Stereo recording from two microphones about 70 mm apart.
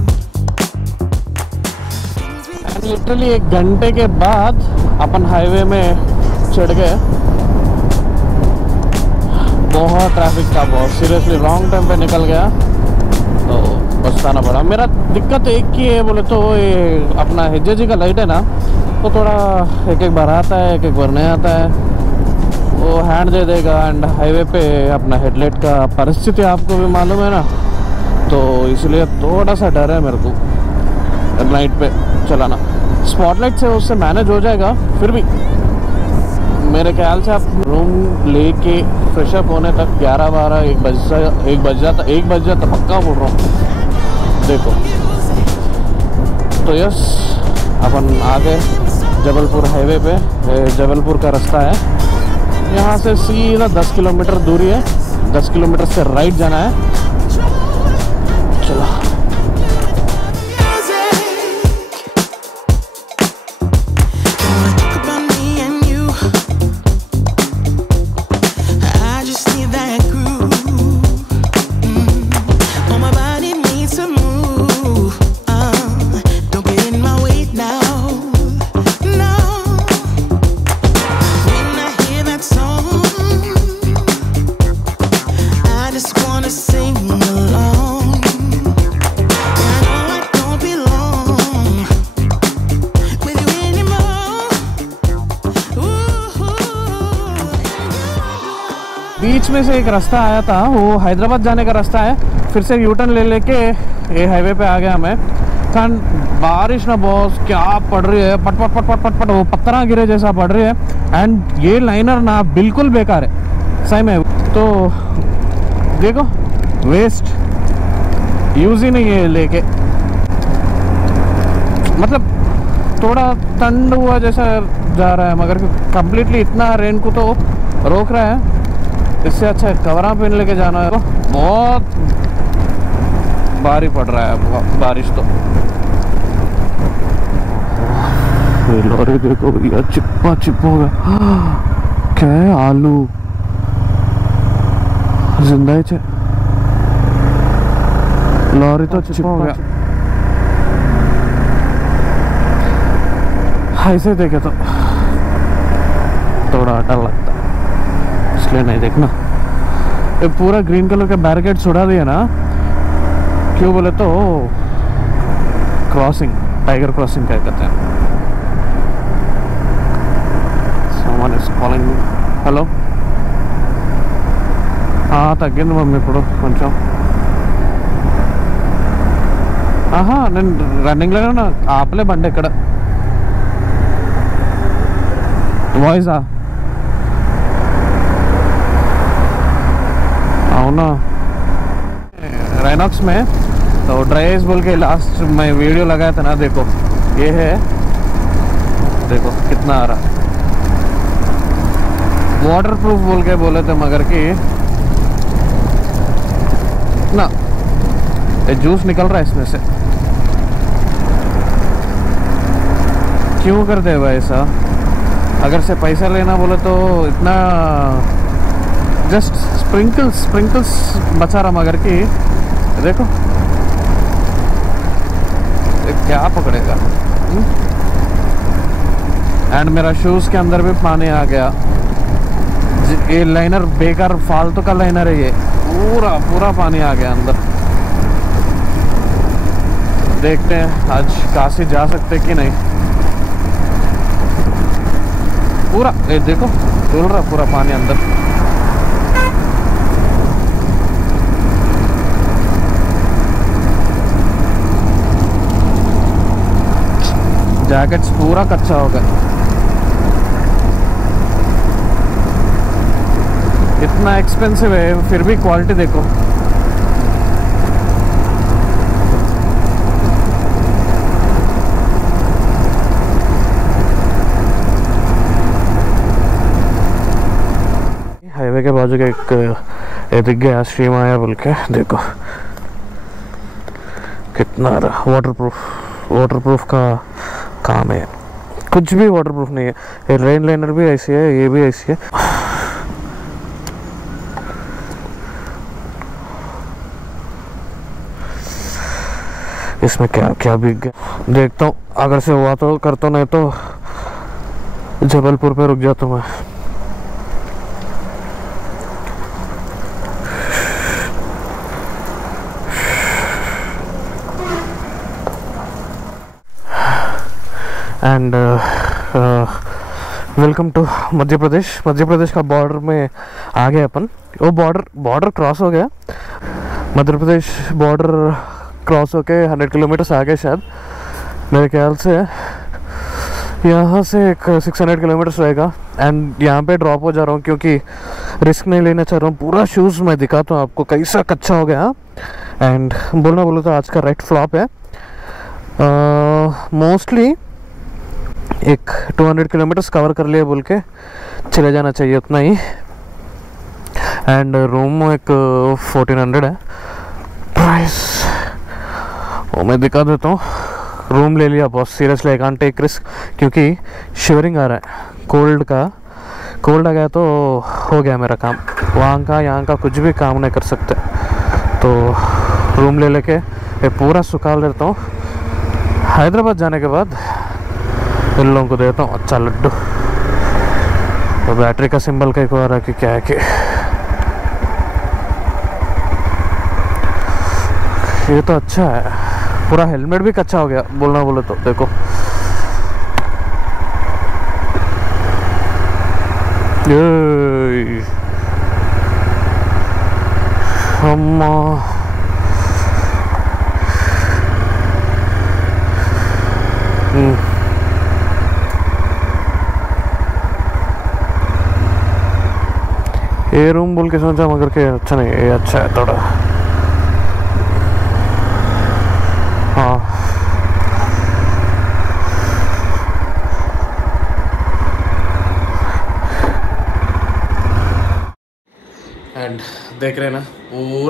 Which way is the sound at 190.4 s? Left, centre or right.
Centre.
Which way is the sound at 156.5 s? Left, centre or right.
Centre.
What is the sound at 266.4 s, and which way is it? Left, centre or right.
Vehicle, centre.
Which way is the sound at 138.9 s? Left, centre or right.
Centre.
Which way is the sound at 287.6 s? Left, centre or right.
Centre.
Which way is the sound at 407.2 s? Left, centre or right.
Centre.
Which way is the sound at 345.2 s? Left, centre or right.
Centre.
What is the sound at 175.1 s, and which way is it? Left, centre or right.
Speech, centre.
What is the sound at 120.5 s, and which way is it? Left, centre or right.
Vehicle, centre.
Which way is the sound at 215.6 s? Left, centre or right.
Centre.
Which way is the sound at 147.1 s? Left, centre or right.
Left.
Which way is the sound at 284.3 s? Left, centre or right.
Centre.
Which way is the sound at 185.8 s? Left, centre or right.
Centre.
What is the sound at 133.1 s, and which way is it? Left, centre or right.
Speech, centre.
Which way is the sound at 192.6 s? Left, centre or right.
Centre.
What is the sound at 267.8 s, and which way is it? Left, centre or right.
Vehicle, centre.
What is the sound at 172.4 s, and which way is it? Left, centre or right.
Speech, centre.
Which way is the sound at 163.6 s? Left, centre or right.
Centre.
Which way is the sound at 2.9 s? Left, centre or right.
Centre.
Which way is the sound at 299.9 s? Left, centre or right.
Centre.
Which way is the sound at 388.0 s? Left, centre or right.
Centre.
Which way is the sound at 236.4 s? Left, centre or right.
Centre.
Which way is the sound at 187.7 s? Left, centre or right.
Left.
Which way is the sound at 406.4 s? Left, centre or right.
Centre.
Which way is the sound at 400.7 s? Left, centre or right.
Centre.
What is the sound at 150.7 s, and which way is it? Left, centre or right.
Vehicle, centre.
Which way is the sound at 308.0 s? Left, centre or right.
Centre.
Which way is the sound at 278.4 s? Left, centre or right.
Centre.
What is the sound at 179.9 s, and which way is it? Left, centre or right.
Speech, centre.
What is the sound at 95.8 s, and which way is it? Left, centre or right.
Music, centre.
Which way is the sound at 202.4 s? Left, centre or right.
Centre.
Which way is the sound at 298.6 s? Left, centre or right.
Centre.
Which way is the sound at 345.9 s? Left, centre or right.
Centre.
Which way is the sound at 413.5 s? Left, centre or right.
Centre.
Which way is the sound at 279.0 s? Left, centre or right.
Centre.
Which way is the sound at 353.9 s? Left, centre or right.
Centre.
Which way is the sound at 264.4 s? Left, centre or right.
Centre.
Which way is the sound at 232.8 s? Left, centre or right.
Centre.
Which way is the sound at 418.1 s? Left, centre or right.
Left.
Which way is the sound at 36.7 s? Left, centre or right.
Centre.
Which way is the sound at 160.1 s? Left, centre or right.
Centre.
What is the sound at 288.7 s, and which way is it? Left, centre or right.
Speech, centre.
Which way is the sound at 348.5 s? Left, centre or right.
Centre.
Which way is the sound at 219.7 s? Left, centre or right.
Centre.